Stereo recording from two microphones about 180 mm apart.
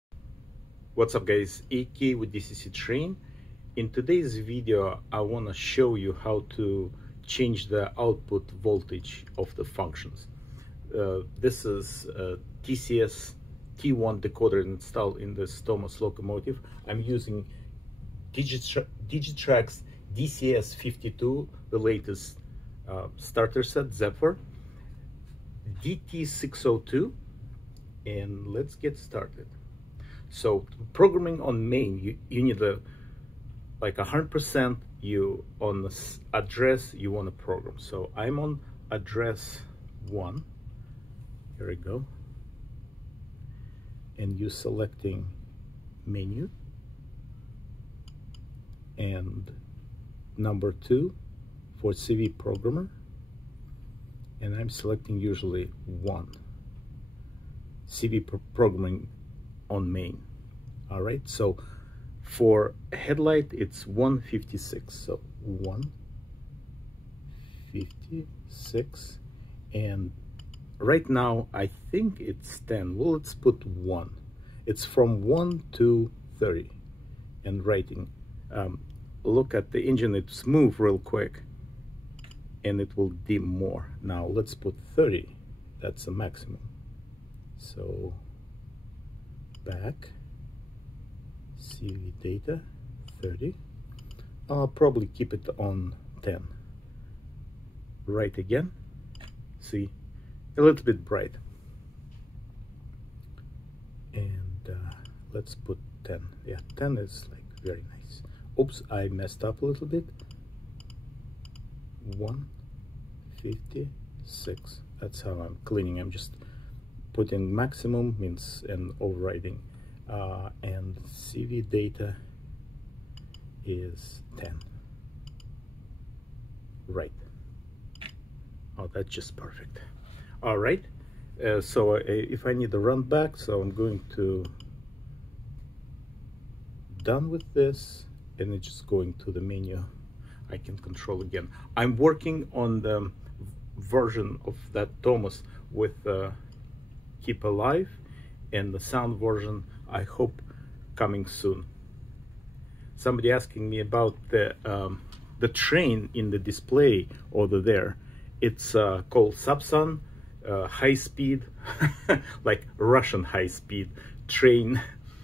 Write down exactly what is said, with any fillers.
What's up guys, A K with D C C Train. In today's video I want to show you how to change the output voltage of the functions. Uh, this is a T C S T one decoder installed in this Thomas locomotive. I'm using Digitrax, Digitrax D C S fifty-two, the latest uh, starter set, Zephyr, D T six oh two, and let's get started. So programming on main, you, you need a like a hundred percent you on the address you want to program. So I'm on address one. Here we go. And you selecting menu and number two for C V programmer, and I'm selecting usually one C V pro programming on main. All right, so for headlight it's one fifty-six, so one fifty-six, and right now I think it's ten. Well, let's put one. It's from one to thirty. And writing, um, look at the engine, it's move real quick and it will dim more. Now let's put thirty. That's a maximum. So back, C V data thirty. I'll probably keep it on ten. Right again, see, a little bit bright, and uh, let's put ten. Yeah, ten is like very nice. Oops, I messed up a little bit. one fifty-six. That's how I'm cleaning. I'm just putting maximum means and overriding, uh, and C V data is ten. Right. Oh, that's just perfect. All right. Uh, so uh, if I need to run back, so I'm going to done with this, and it's just going to the menu. I can control again. I'm working on the version of that Thomas with uh, Keep Alive, and the sound version I hope coming soon. Somebody asking me about the um, the train in the display over there. It's uh, called Sapsan, uh, high speed, like Russian high speed train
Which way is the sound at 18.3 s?
35° left (ahead or behind).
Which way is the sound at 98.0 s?
15° left (ahead or behind).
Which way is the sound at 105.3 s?
25° left (ahead or behind).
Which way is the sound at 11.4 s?
10° left (ahead or behind).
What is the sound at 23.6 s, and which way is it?
Speech, 10° left (ahead or behind).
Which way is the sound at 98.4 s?
Centre (ahead or behind).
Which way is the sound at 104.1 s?
30° left (ahead or behind).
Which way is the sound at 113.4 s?
30° left (ahead or behind).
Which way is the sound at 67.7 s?
30° left (ahead or behind).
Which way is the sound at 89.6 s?
30° left (ahead or behind).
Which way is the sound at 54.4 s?
30° left (ahead or behind).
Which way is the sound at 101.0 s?
25° left (ahead or behind).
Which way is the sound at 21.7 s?
Centre (ahead or behind).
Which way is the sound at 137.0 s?
30° left (ahead or behind).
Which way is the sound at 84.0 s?
20° left (ahead or behind).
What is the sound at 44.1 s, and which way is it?
Speech, 25° left (ahead or behind).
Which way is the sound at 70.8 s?
20° left (ahead or behind).